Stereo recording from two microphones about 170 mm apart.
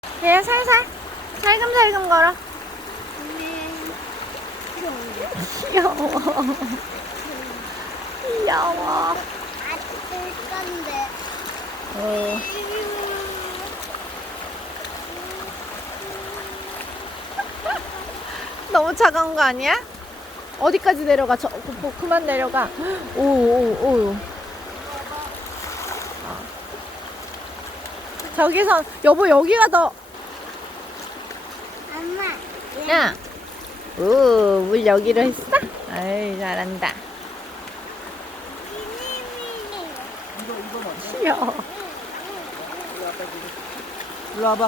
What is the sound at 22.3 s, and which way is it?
Speech, 10° right (ahead or behind).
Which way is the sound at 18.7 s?
Centre (ahead or behind).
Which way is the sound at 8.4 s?
20° right (ahead or behind).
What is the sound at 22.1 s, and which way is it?
Speech, 10° right (ahead or behind).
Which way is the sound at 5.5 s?
20° right (ahead or behind).